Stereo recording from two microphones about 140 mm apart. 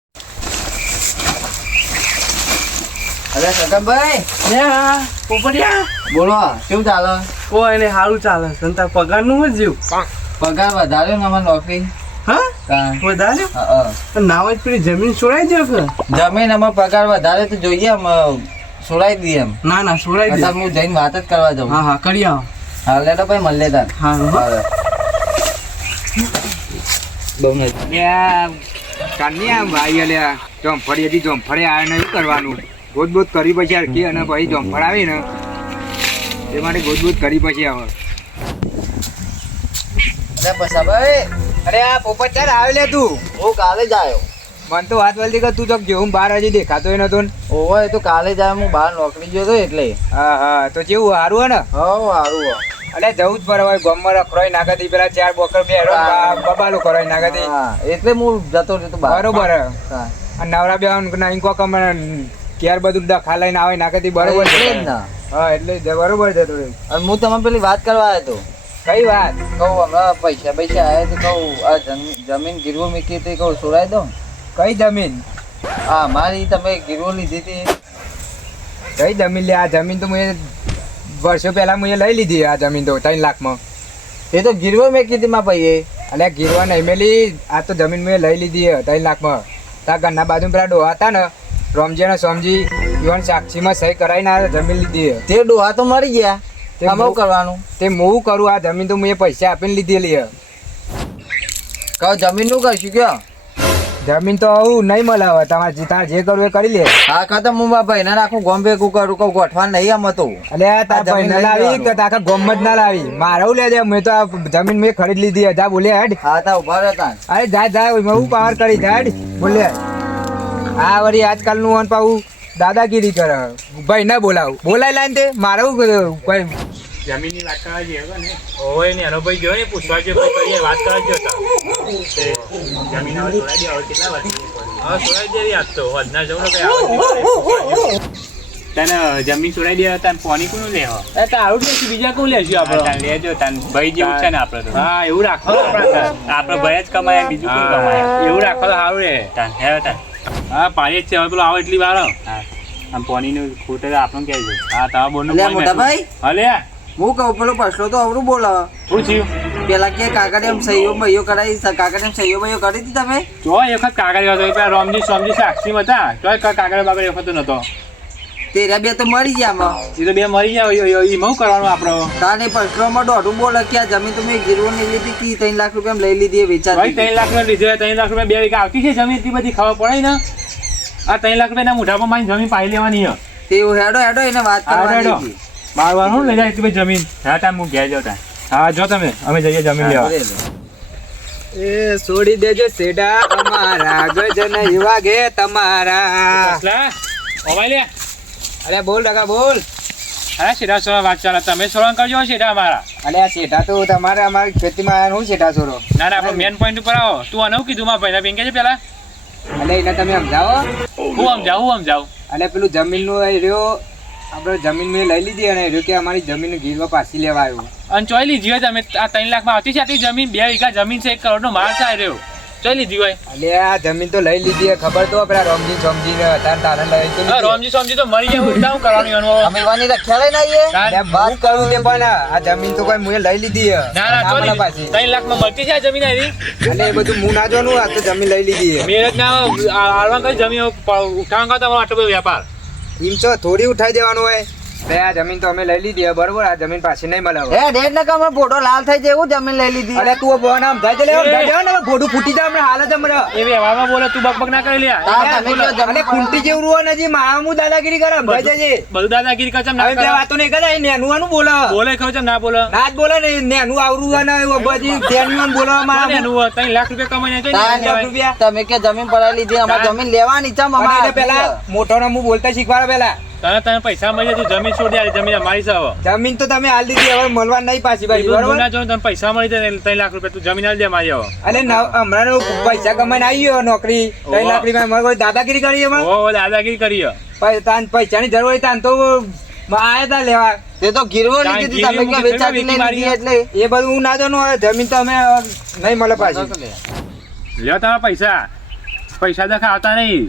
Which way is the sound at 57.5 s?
5° right (ahead or behind).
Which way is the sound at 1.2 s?
15° left (ahead or behind).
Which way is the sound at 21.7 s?
20° left (ahead or behind).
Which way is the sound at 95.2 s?
15° right (ahead or behind).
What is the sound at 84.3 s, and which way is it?
Speech, 15° right (ahead or behind).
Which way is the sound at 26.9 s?
25° left (ahead or behind).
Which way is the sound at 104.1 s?
25° left (ahead or behind).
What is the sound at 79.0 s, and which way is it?
Speech, 20° left (ahead or behind).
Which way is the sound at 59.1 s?
10° left (ahead or behind).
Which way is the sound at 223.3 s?
15° left (ahead or behind).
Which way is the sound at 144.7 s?
25° left (ahead or behind).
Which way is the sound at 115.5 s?
20° left (ahead or behind).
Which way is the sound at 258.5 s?
15° left (ahead or behind).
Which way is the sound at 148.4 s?
25° left (ahead or behind).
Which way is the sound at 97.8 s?
25° left (ahead or behind).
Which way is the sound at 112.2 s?
Centre (ahead or behind).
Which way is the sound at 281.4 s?
15° left (ahead or behind).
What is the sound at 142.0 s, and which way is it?
Speech, 25° left (ahead or behind).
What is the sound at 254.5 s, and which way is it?
A man's voice, 10° left (ahead or behind).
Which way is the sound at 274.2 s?
5° left (ahead or behind).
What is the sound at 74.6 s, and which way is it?
Speech, 15° left (ahead or behind).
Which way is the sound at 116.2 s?
15° right (ahead or behind).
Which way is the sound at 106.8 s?
Centre (ahead or behind).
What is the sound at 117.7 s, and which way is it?
Speech, 15° left (ahead or behind).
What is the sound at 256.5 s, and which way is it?
A man's voice, 30° left (ahead or behind).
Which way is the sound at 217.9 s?
Centre (ahead or behind).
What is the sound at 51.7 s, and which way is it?
Speech, centre (ahead or behind).